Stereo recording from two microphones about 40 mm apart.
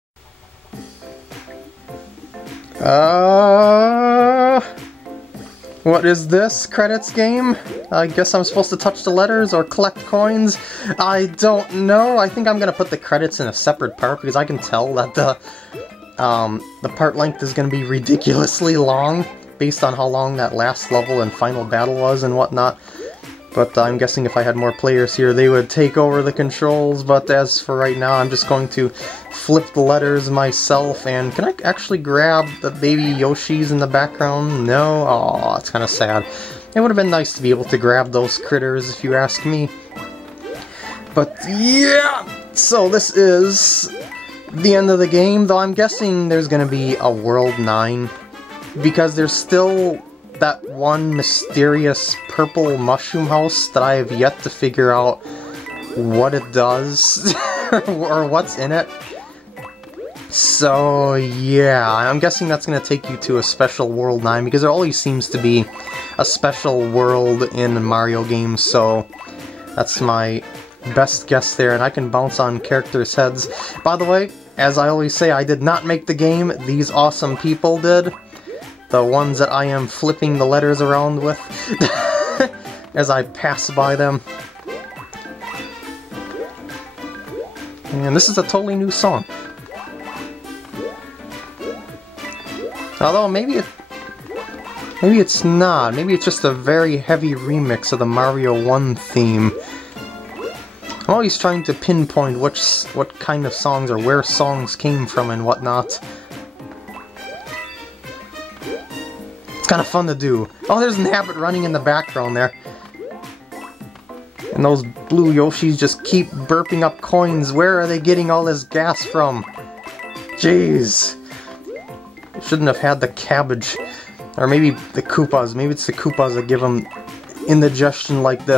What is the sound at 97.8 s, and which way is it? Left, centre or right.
Speech, left.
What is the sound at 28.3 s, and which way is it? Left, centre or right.
Speech, left.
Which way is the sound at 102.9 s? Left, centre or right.
Left.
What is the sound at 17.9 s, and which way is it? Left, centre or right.
Speech, left.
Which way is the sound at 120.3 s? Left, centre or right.
Left.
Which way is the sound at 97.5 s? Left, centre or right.
Centre.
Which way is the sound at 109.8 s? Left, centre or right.
Left.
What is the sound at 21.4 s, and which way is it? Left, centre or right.
Speech, left.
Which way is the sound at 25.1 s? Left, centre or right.
Left.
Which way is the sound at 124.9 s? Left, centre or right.
Left.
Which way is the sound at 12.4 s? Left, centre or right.
Left.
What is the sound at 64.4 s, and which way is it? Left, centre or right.
Speech, left.